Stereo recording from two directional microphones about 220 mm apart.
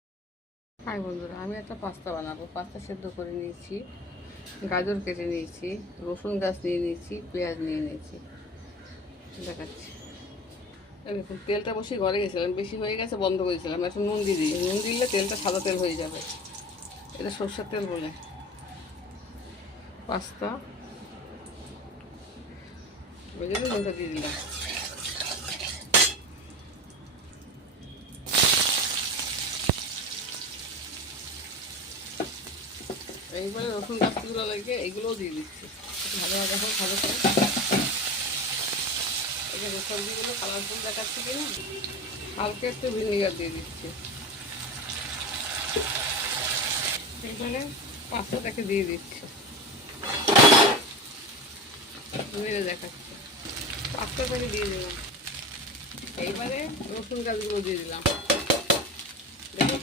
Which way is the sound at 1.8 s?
10° left (ahead or behind).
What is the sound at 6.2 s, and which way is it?
Speech, 10° left (ahead or behind).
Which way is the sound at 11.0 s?
20° left (ahead or behind).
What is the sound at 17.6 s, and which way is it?
Speech, 20° left (ahead or behind).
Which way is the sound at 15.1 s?
20° left (ahead or behind).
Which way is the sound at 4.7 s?
10° left (ahead or behind).